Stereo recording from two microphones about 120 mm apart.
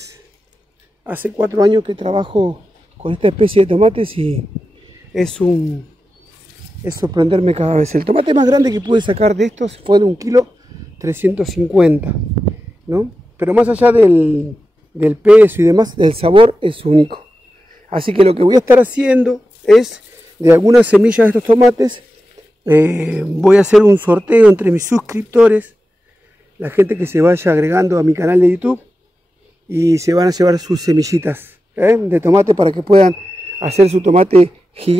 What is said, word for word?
Hace cuatro años que trabajo con esta especie de tomates y es un es sorprenderme cada vez. El tomate más grande que pude sacar de estos fue de un kilo trescientos cincuenta, ¿no? Pero más allá del, del peso y demás, el sabor es único. Así que lo que voy a estar haciendo es, de algunas semillas de estos tomates, eh, voy a hacer un sorteo entre mis suscriptores, la gente que se vaya agregando a mi canal de YouTube, y se van a llevar sus semillitas ¿eh? de tomate para que puedan hacer su tomate gigante.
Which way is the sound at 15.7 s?
35° right (ahead or behind).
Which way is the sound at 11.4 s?
5° right (ahead or behind).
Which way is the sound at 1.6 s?
40° right (ahead or behind).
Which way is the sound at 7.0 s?
40° right (ahead or behind).